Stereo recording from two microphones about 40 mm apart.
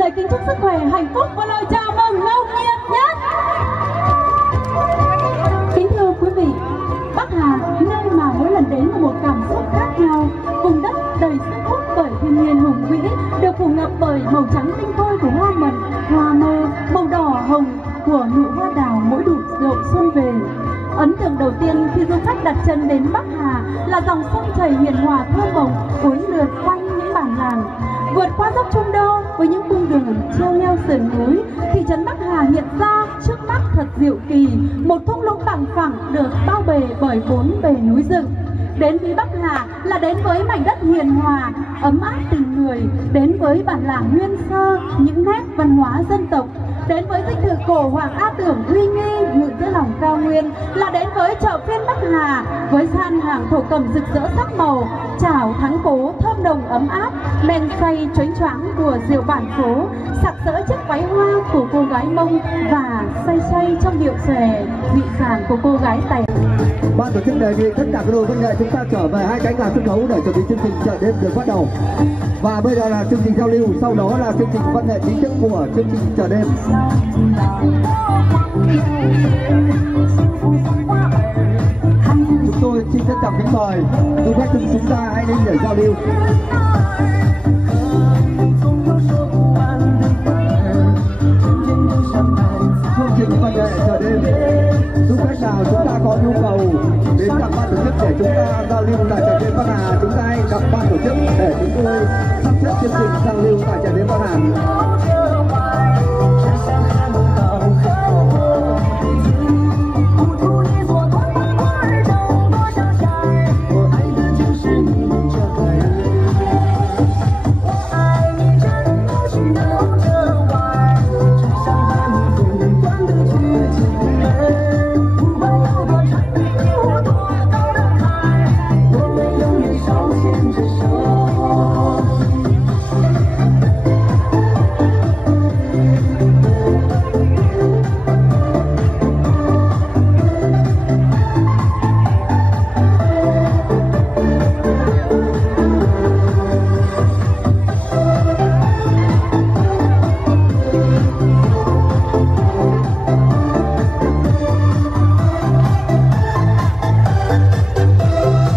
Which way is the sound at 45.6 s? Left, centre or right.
Left.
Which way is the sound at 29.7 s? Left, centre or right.
Left.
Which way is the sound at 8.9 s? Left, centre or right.
Left.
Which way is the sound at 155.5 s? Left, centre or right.
Centre.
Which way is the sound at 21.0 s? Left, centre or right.
Left.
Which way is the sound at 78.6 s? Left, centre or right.
Left.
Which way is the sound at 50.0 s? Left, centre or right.
Left.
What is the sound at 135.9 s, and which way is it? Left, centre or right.
Music, left.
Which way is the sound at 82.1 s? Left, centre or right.
Left.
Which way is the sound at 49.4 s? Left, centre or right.
Left.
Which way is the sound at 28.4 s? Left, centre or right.
Left.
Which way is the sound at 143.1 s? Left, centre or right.
Left.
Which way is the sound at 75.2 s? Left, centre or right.
Right.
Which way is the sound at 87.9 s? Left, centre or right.
Left.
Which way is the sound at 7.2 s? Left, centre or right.
Left.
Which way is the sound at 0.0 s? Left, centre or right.
Left.